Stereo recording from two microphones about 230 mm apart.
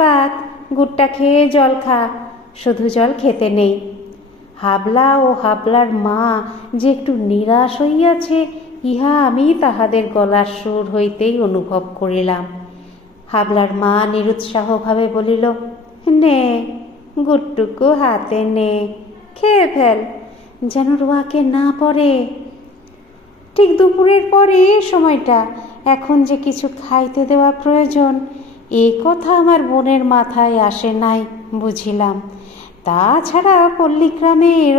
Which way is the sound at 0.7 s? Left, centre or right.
Left.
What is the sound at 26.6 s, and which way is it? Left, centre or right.
A woman's voice, left.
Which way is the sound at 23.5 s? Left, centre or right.
Left.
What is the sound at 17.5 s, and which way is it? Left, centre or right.
A woman's voice, left.